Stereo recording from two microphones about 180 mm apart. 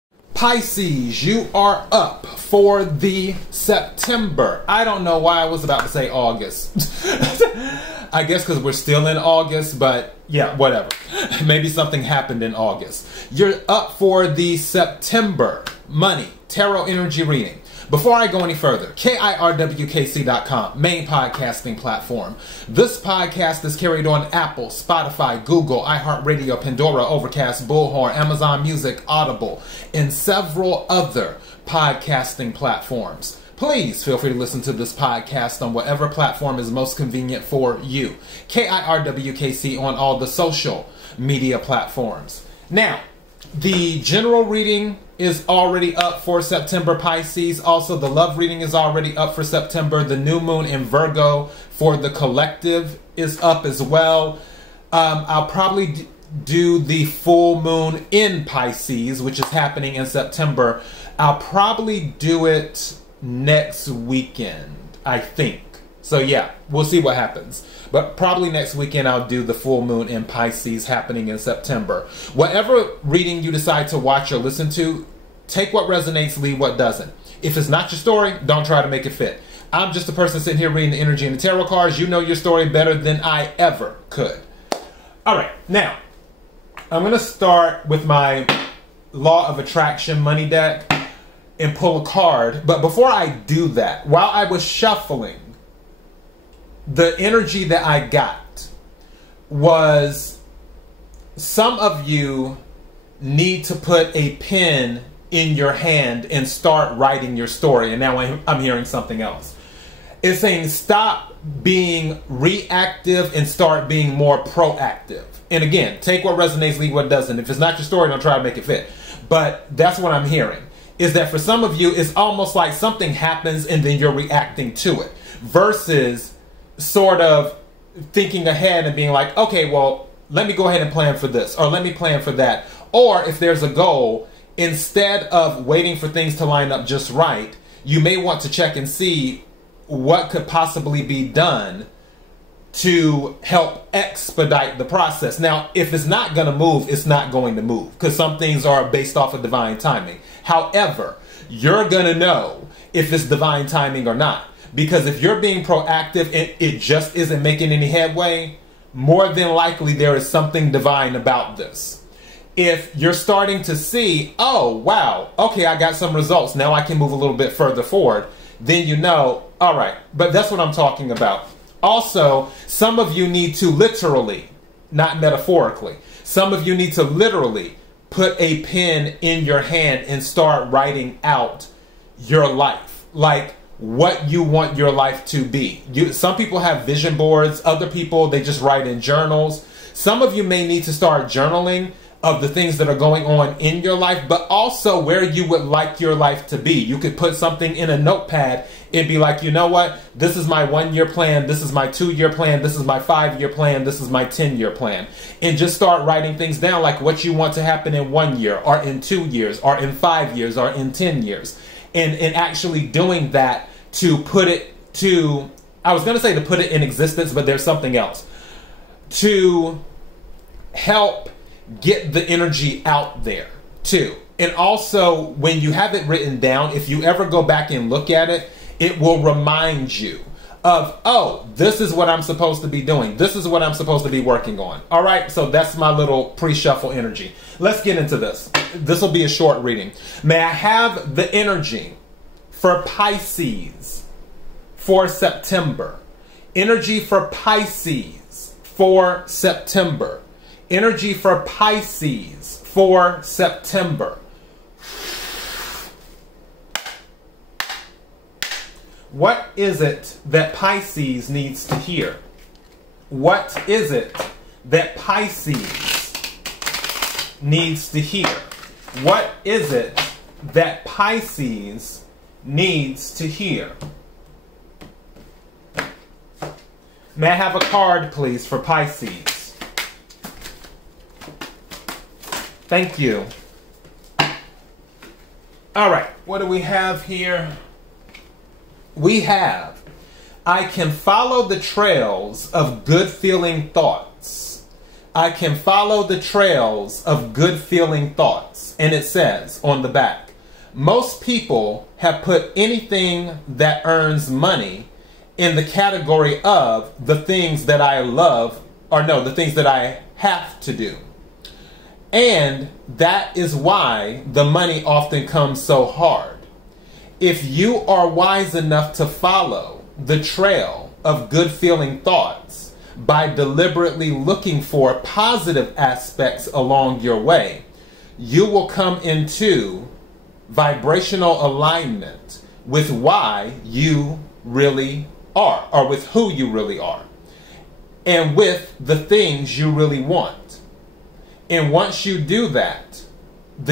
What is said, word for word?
Pisces, you are up for the September. I don't know why I was about to say August. I guess because we're still in August, but yeah, whatever. Maybe something happened in August. You're up for the September money tarot energy reading. Before I go any further, K I R W K C dot com, main podcasting platform. This podcast is carried on Apple, Spotify, Google, iHeartRadio, Pandora, Overcast, Bullhorn, Amazon Music, Audible, and several other podcasting platforms. Please feel free to listen to this podcast on whatever platform is most convenient for you. K I R W K C on all the social media platforms. Now, the general reading is already up for September, Pisces. Also, the love reading is already up for September. The new moon in Virgo for the collective is up as well. Um, I'll probably do the full moon in Pisces, which is happening in September. I'll probably do it next weekend, I think. So yeah, we'll see what happens. But probably next weekend I'll do the full moon in Pisces happening in September. Whatever reading you decide to watch or listen to, take what resonates, leave what doesn't. If it's not your story, don't try to make it fit. I'm just a person sitting here reading the energy and the tarot cards. You know your story better than I ever could. All right, now I'm going to start with my Law of Attraction money deck and pull a card. But before I do that, while I was shuffling, the energy that I got was some of you need to put a pen in your hand and start writing your story. And now I'm hearing something else. It's saying stop being reactive and start being more proactive. And again, take what resonates, leave what doesn't. If it's not your story, don't try to make it fit. But that's what I'm hearing. Is that for some of you, it's almost like something happens and then you're reacting to it. Versus sort of thinking ahead and being like, okay, well, let me go ahead and plan for this. Or let me plan for that. Or if there's a goal, instead of waiting for things to line up just right, you may want to check and see what could possibly be done to help expedite the process. Now, if it's not going to move, it's not going to move, because some things are based off of divine timing. However, you're going to know if it's divine timing or not, because if you're being proactive and it just isn't making any headway, more than likely there is something divine about this. If you're starting to see, oh, wow, okay, I got some results, now I can move a little bit further forward, then you know, all right, but that's what I'm talking about. Also, some of you need to literally not metaphorically. Some of you need to literally put a pen in your hand and start writing out your life, like what you want your life to be. You, some people have vision boards, other people, they just write in journals. Some of you may need to start journaling of the things that are going on in your life, but also where you would like your life to be. You could put something in a notepad and be like, you know what? This is my one-year plan. This is my two-year plan. This is my five-year plan. This is my ten-year plan. And just start writing things down, like what you want to happen in one year or in two years or in five years or in ten years. And, and actually doing that to put it to, I was going to say to put it in existence, but there's something else. To help get the energy out there too. And also, when you have it written down, if you ever go back and look at it, it will remind you of, oh, this is what I'm supposed to be doing. This is what I'm supposed to be working on. All right, so that's my little pre-shuffle energy. Let's get into this. This will be a short reading. May I have the energy for Pisces for September? Energy for Pisces for September. Energy for Pisces for September. What is it that Pisces needs to hear? What is it that Pisces needs to hear? What is it that Pisces needs to hear? May I have a card, please, for Pisces? Thank you. All right, what do we have here? We have, I can follow the trails of good feeling thoughts. I can follow the trails of good feeling thoughts. And it says on the back, most people have put anything that earns money in the category of the things that I love, or no, the things that I have to do. And that is why the money often comes so hard. If you are wise enough to follow the trail of good feeling thoughts by deliberately looking for positive aspects along your way, you will come into vibrational alignment with why you really are, or with who you really are, and with the things you really want. And once you do that,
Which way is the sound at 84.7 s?
Centre (ahead or behind).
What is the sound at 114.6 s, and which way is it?
Speech, 20° left (ahead or behind).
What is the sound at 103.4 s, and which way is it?
Speech, 20° left (ahead or behind).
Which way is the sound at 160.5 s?
25° left (ahead or behind).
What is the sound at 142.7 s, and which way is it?
Speech, 20° left (ahead or behind).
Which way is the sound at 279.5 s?
Centre (ahead or behind).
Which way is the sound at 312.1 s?
20° left (ahead or behind).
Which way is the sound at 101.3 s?
20° left (ahead or behind).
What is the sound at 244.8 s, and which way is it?
Speech, 10° left (ahead or behind).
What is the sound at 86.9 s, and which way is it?
Speech, 20° left (ahead or behind).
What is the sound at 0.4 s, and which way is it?
Speech, 20° left (ahead or behind).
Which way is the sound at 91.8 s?
20° left (ahead or behind).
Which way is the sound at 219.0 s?
20° left (ahead or behind).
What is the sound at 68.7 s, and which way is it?
Speech, 25° left (ahead or behind).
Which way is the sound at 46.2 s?
25° left (ahead or behind).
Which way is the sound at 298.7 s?
20° left (ahead or behind).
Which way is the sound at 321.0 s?
20° left (ahead or behind).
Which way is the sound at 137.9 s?
25° left (ahead or behind).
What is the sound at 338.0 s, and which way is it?
Speech, 20° left (ahead or behind).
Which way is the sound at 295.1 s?
20° left (ahead or behind).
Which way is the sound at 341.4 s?
20° left (ahead or behind).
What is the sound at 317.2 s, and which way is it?
Speech, 20° left (ahead or behind).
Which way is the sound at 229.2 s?
20° left (ahead or behind).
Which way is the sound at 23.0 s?
25° left (ahead or behind).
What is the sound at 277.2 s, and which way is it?
Speech, 15° left (ahead or behind).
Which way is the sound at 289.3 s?
25° left (ahead or behind).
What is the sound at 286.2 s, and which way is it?
Speech, 15° left (ahead or behind).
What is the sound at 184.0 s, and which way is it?
Speech, 20° left (ahead or behind).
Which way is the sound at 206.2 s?
25° left (ahead or behind).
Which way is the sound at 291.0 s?
15° left (ahead or behind).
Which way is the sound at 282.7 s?
15° left (ahead or behind).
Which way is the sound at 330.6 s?
20° left (ahead or behind).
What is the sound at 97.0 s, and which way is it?
Speech, 15° left (ahead or behind).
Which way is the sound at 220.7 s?
20° left (ahead or behind).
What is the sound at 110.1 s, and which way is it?
Speech, 20° left (ahead or behind).